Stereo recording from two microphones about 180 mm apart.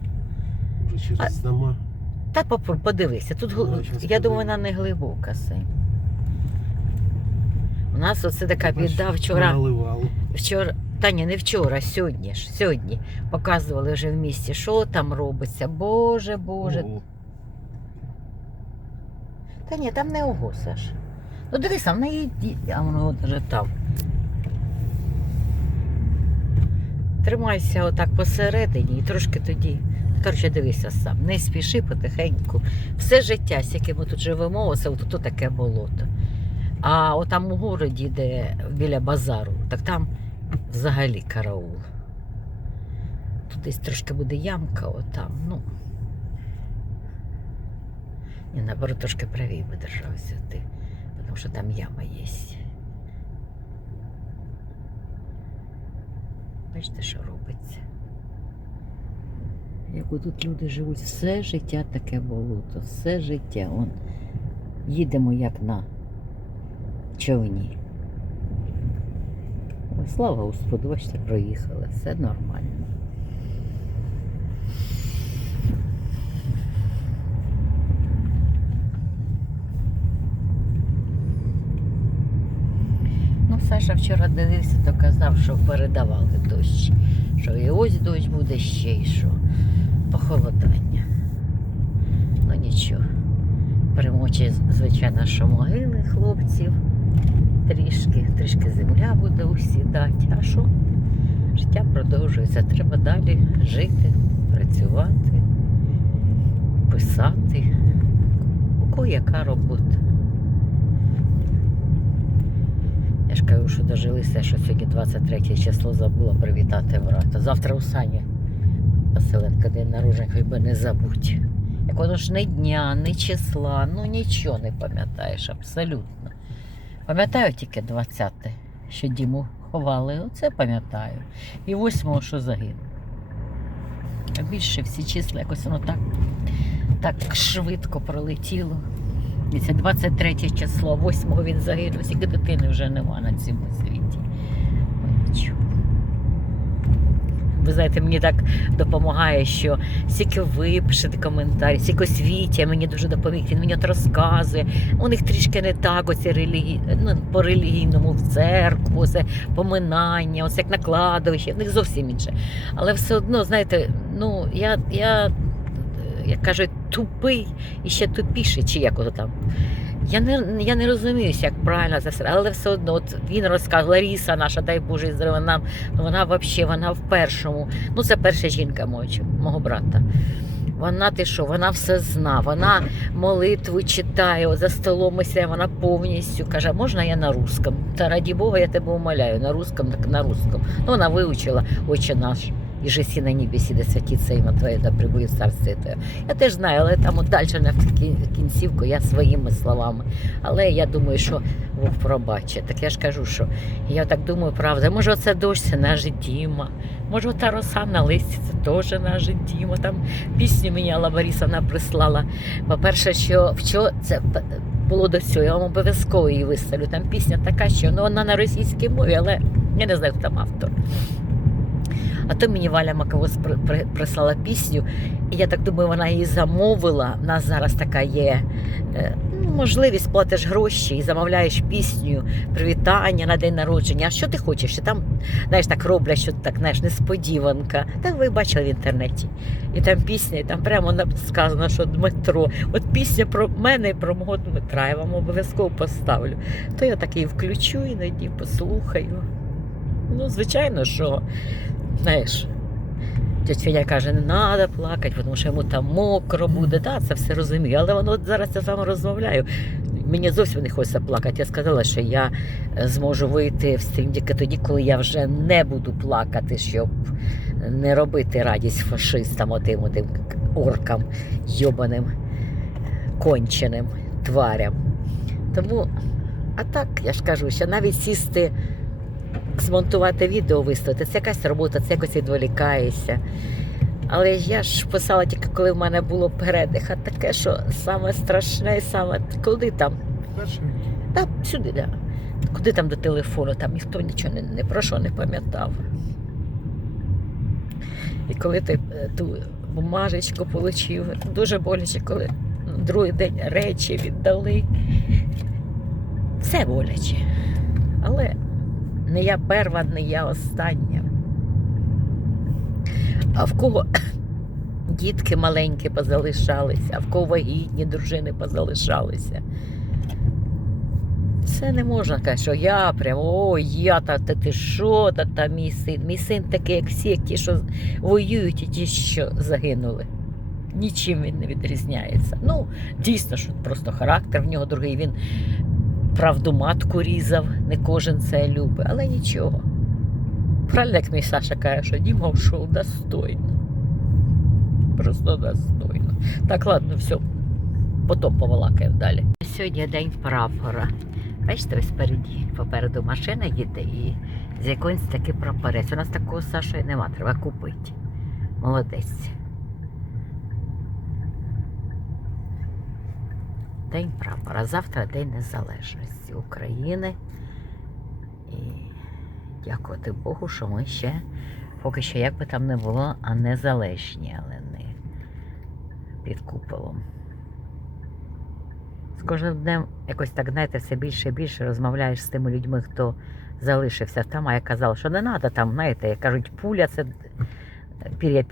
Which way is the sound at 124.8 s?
5° right (ahead or behind).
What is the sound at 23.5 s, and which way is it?
Speech, 10° right (ahead or behind).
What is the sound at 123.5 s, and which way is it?
Speech, 20° right (ahead or behind).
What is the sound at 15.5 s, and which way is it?
Speech, 10° left (ahead or behind).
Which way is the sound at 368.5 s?
20° right (ahead or behind).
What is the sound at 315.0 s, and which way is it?
Speech, 20° right (ahead or behind).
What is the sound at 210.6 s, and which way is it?
Speech, 15° right (ahead or behind).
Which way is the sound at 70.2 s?
10° left (ahead or behind).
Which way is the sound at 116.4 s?
Centre (ahead or behind).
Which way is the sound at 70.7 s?
35° left (ahead or behind).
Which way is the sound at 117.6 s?
25° right (ahead or behind).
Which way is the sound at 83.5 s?
10° left (ahead or behind).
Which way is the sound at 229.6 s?
10° right (ahead or behind).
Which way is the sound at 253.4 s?
15° right (ahead or behind).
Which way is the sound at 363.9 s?
20° right (ahead or behind).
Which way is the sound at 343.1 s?
25° right (ahead or behind).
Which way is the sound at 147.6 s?
10° right (ahead or behind).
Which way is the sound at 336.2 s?
5° right (ahead or behind).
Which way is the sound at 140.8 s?
10° right (ahead or behind).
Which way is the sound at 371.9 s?
Centre (ahead or behind).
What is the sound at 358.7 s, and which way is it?
Speech, 15° right (ahead or behind).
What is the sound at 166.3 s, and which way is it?
Speech, 10° right (ahead or behind).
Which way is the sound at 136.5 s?
Centre (ahead or behind).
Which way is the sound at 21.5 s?
5° left (ahead or behind).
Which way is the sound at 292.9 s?
5° right (ahead or behind).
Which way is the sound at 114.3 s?
10° right (ahead or behind).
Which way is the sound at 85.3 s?
5° left (ahead or behind).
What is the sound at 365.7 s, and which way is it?
Music, 20° right (ahead or behind).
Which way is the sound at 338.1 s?
15° right (ahead or behind).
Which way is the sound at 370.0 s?
20° right (ahead or behind).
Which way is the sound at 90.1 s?
5° right (ahead or behind).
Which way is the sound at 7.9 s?
10° right (ahead or behind).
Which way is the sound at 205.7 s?
15° right (ahead or behind).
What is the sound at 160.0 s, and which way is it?
Speech, 5° right (ahead or behind).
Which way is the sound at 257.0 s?
15° right (ahead or behind).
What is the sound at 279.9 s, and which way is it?
Speech, 20° right (ahead or behind).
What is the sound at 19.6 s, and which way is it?
A woman's voice, 20° right (ahead or behind).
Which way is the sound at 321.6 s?
20° right (ahead or behind).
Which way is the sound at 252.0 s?
20° right (ahead or behind).